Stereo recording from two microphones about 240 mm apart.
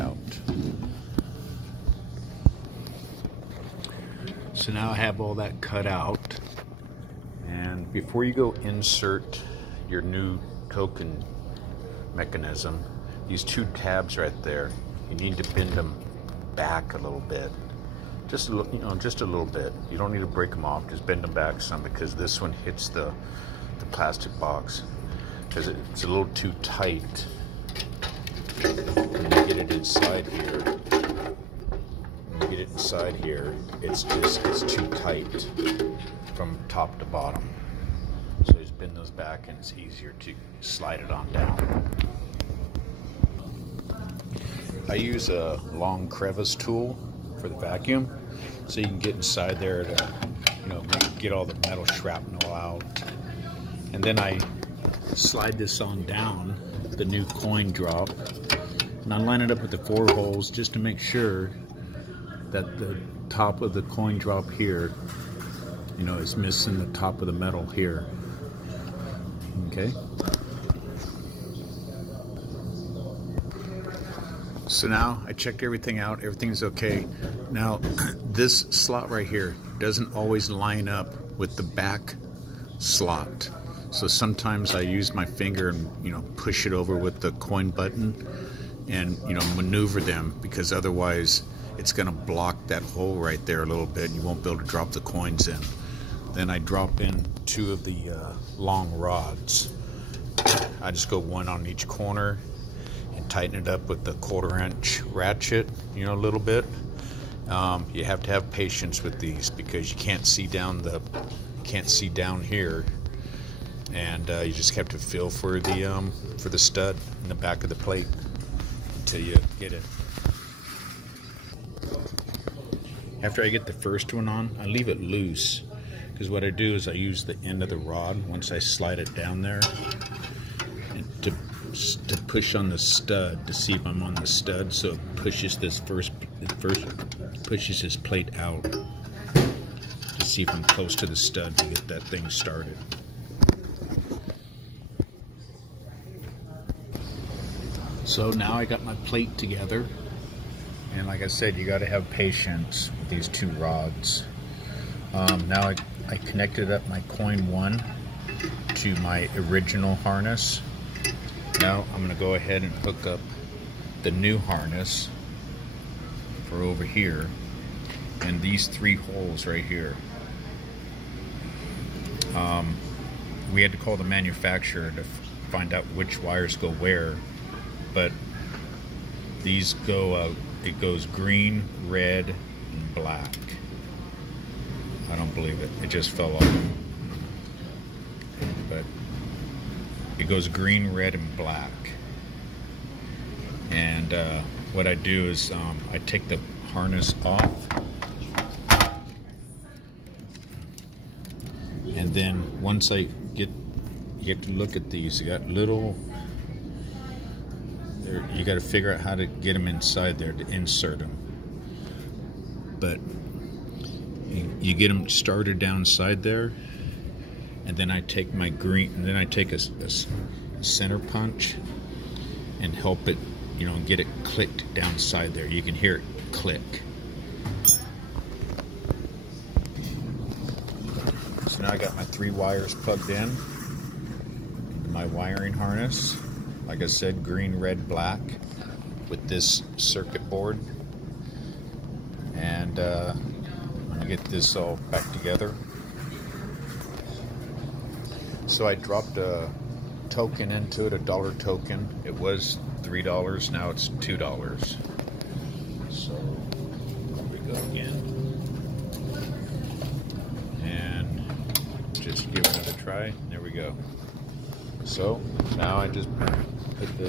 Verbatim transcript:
out. So now I have all that cut out, and before you go insert your new token mechanism, these two tabs right there, you need to bend them back a little bit, just a little, you know, just a little bit. You don't need to break them off, just bend them back some, because this one hits the the plastic box because it's a little too tight. When you get it inside here, when you get it inside here, it's just it's too tight from top to bottom. So just bend those back, and it's easier to slide it on down. I use a long crevice tool for the vacuum, so you can get inside there to, you know, get all the metal shrapnel out. And then I slide this on down, the new coin drop, and I line it up with the four holes just to make sure that the top of the coin drop here, you know, is missing the top of the metal here. Okay. So now I checked everything out, everything's okay. Now this slot right here doesn't always line up with the back slot. So sometimes I use my finger and, you know, push it over with the coin button and, you know, maneuver them, because otherwise it's gonna block that hole right there a little bit and you won't be able to drop the coins in. Then I drop in two of the uh, long rods. I just go one on each corner and tighten it up with the quarter inch ratchet, you know, a little bit. Um, you have to have patience with these because you can't see down the, can't see down here, and uh, you just have to feel for the um, for the stud in the back of the plate until you get it. After I get the first one on, I leave it loose, because what I do is I use the end of the rod once I slide it down there and to to push on the stud to see if I'm on the stud, so it pushes this first it first pushes this plate out to see if I'm close to the stud to get that thing started. So now I got my plate together, and like I said, you got to have patience with these two rods. Um, now I, I connected up my coin one to my original harness. Now I'm going to go ahead and hook up the new harness for over here, and these three holes right here. Um, we had to call the manufacturer to find out which wires go where, but these go, uh, it goes green, red, and black. I don't believe it. It just fell off. But it goes green, red, and black. And uh, what I do is um, I take the harness off, and then once I get, you have to look at these. You got little, you got to figure out how to get them inside there to insert them. But you, you get them started downside there, and then I take my green, and then I take a, a center punch and help it, you know, get it clicked downside there. You can hear it click. So now I got my three wires plugged in, my wiring harness. Like I said, green, red, black, with this circuit board. And uh, I'm gonna get this all back together. So I dropped a token into it, a dollar token. It was three dollars, now it's two dollars. So here we go again. And just give it another try. There we go. So now I just put the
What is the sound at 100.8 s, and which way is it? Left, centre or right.
Speech, centre.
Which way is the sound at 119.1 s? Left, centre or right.
Centre.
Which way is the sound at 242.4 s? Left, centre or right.
Centre.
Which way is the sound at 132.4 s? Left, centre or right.
Left.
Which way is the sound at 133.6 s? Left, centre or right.
Left.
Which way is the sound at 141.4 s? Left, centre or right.
Centre.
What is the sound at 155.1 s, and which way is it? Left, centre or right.
Speech, centre.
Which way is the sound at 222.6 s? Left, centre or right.
Left.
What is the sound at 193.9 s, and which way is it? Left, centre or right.
Speech, centre.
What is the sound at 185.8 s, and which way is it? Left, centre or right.
Speech, left.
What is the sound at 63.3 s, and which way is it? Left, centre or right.
Speech, centre.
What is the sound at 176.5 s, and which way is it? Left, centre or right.
Speech, centre.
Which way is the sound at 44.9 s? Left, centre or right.
Centre.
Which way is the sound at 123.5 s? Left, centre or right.
Left.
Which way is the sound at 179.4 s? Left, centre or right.
Centre.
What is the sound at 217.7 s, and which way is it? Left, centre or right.
Speech, left.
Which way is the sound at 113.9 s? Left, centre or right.
Centre.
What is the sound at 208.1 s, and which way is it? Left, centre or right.
Speech, centre.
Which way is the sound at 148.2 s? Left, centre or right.
Left.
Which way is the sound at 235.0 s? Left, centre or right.
Centre.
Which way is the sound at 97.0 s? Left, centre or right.
Centre.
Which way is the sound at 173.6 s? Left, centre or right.
Left.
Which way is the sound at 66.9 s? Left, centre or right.
Centre.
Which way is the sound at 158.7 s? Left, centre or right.
Centre.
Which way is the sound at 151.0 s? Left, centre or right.
Centre.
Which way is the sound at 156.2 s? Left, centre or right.
Centre.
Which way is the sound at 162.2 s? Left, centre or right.
Centre.